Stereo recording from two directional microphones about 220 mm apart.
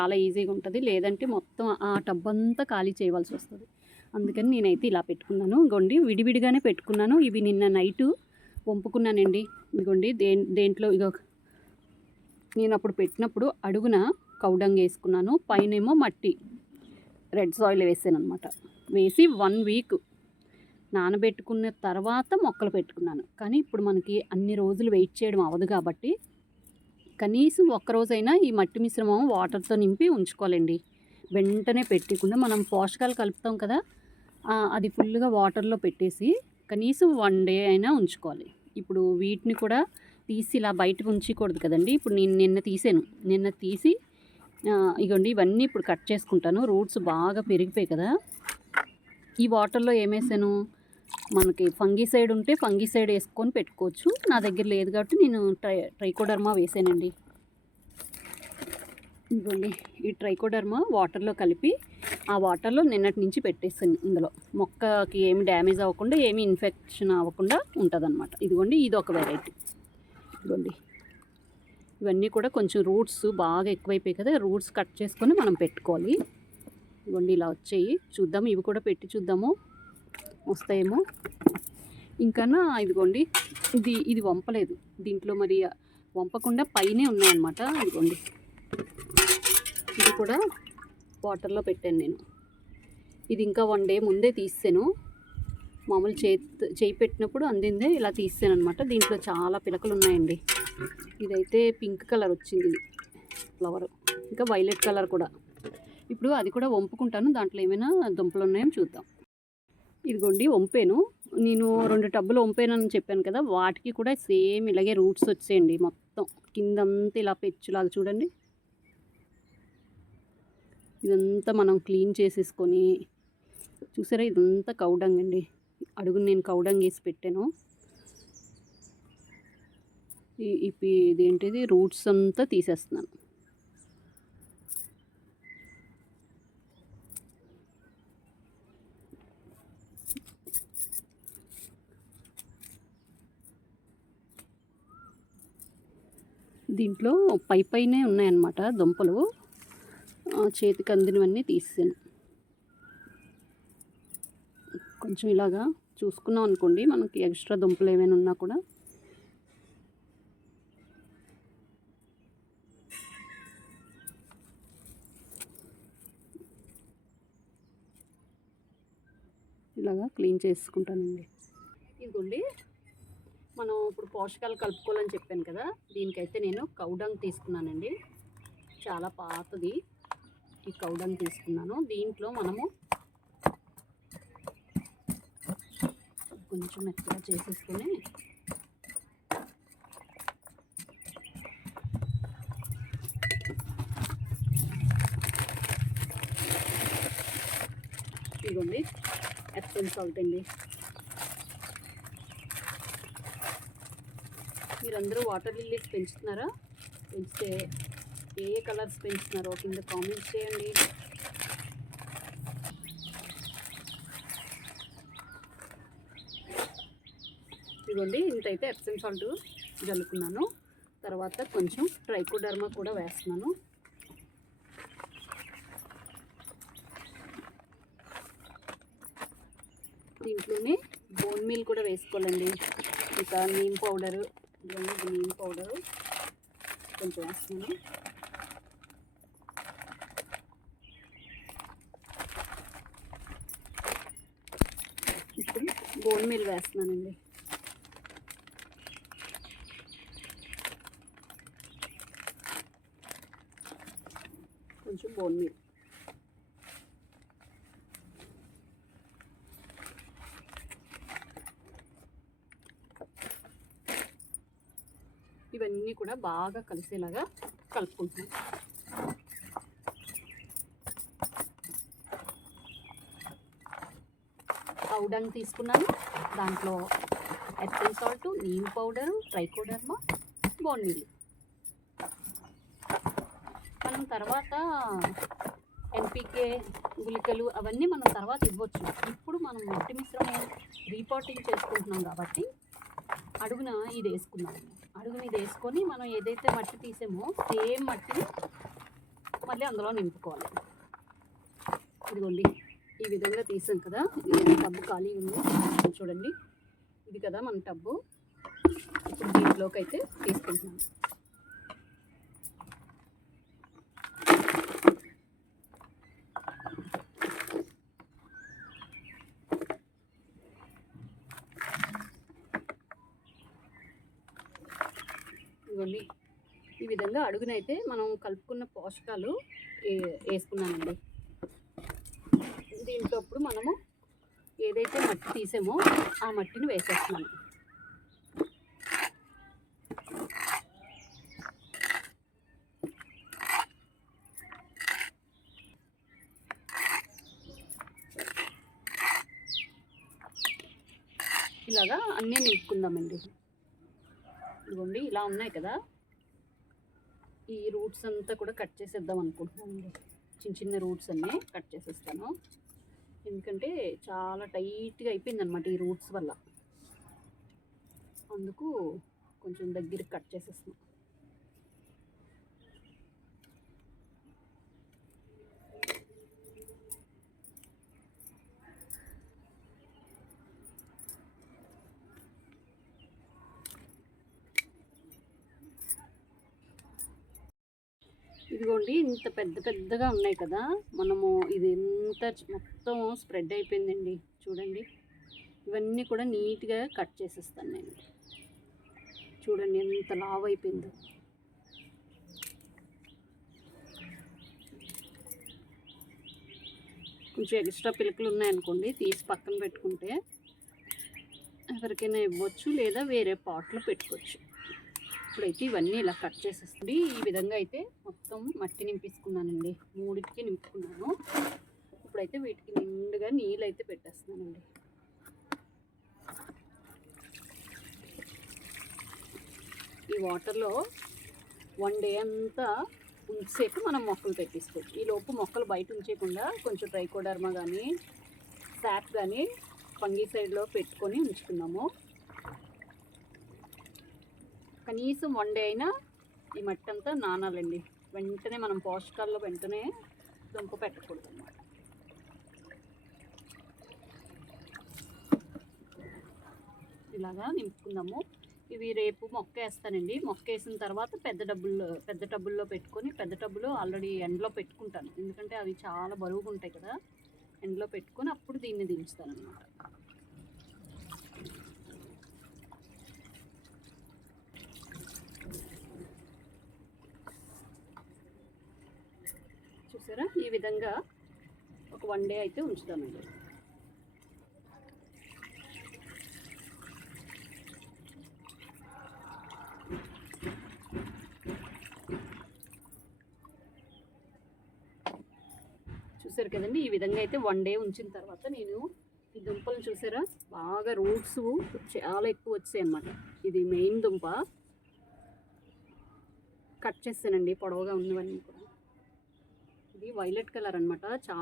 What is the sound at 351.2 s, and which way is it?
Speech, 5° right (ahead or behind).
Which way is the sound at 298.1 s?
5° left (ahead or behind).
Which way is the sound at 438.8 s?
10° left (ahead or behind).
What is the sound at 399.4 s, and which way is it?
Speech, centre (ahead or behind).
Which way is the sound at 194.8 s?
45° left (ahead or behind).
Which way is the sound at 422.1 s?
10° left (ahead or behind).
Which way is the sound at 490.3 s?
10° right (ahead or behind).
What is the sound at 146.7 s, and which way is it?
Speech, 5° left (ahead or behind).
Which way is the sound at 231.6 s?
15° left (ahead or behind).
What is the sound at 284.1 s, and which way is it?
Speech, centre (ahead or behind).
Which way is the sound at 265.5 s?
10° left (ahead or behind).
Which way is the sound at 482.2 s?
10° left (ahead or behind).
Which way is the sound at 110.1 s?
5° left (ahead or behind).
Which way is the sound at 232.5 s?
45° left (ahead or behind).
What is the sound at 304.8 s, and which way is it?
Speech, 10° left (ahead or behind).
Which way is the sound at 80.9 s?
10° right (ahead or behind).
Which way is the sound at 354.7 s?
5° left (ahead or behind).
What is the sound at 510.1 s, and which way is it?
Speech, 10° left (ahead or behind).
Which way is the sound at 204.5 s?
5° right (ahead or behind).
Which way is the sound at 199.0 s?
5° right (ahead or behind).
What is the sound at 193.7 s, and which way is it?
Keys jangling, 5° right (ahead or behind).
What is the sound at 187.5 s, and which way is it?
Speech, 5° right (ahead or behind).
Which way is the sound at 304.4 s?
25° left (ahead or behind).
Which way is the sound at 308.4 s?
Centre (ahead or behind).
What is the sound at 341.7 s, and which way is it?
Coin, centre (ahead or behind).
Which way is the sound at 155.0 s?
5° left (ahead or behind).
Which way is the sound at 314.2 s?
Centre (ahead or behind).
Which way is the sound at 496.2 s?
10° left (ahead or behind).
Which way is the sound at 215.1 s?
5° right (ahead or behind).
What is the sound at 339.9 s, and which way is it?
Filing, centre (ahead or behind).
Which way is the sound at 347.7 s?
5° right (ahead or behind).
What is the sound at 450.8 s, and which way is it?
Speech, 10° right (ahead or behind).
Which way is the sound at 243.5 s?
10° right (ahead or behind).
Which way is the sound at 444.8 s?
5° left (ahead or behind).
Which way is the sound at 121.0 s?
5° left (ahead or behind).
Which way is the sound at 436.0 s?
5° right (ahead or behind).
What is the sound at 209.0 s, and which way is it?
Speech, 5° left (ahead or behind).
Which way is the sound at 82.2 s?
10° left (ahead or behind).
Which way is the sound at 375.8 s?
10° left (ahead or behind).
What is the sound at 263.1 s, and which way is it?
Keys jangling, 40° left (ahead or behind).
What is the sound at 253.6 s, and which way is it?
Keys jangling, 5° right (ahead or behind).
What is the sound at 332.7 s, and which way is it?
Speech, 10° left (ahead or behind).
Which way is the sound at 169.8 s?
10° left (ahead or behind).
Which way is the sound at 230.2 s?
40° left (ahead or behind).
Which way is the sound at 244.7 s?
50° left (ahead or behind).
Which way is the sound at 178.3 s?
Centre (ahead or behind).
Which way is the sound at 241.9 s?
5° right (ahead or behind).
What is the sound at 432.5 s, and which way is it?
Speech, 5° left (ahead or behind).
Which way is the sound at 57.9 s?
45° left (ahead or behind).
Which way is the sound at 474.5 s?
20° right (ahead or behind).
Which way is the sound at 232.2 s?
45° left (ahead or behind).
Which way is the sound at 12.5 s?
Centre (ahead or behind).